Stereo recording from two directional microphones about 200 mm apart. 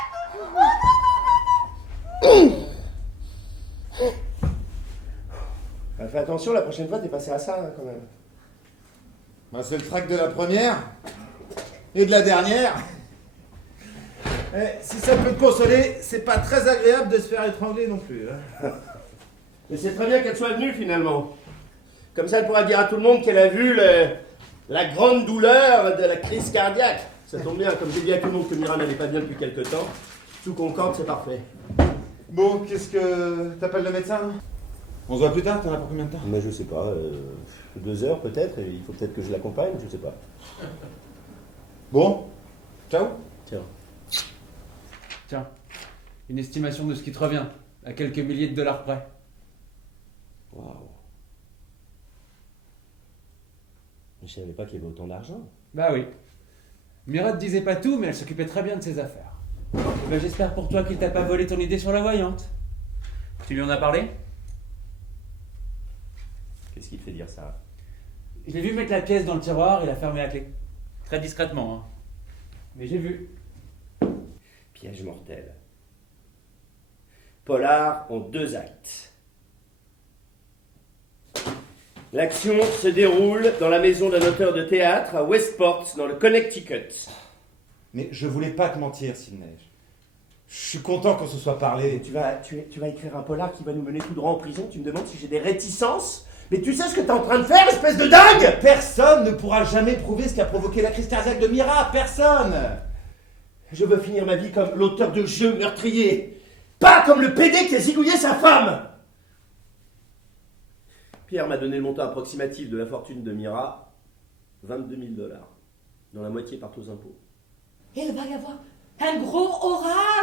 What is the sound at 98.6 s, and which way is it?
Speech, 35° left (ahead or behind).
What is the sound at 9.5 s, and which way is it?
Speech, 25° left (ahead or behind).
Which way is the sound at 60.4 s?
45° left (ahead or behind).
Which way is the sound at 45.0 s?
45° left (ahead or behind).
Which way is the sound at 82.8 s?
10° left (ahead or behind).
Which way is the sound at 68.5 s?
45° left (ahead or behind).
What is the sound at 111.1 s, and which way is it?
Speech, 10° left (ahead or behind).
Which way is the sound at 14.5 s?
55° left (ahead or behind).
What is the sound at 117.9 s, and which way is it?
A man's voice, 35° left (ahead or behind).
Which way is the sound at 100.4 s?
35° left (ahead or behind).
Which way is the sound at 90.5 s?
45° left (ahead or behind).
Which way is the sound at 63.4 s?
55° left (ahead or behind).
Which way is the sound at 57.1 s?
55° left (ahead or behind).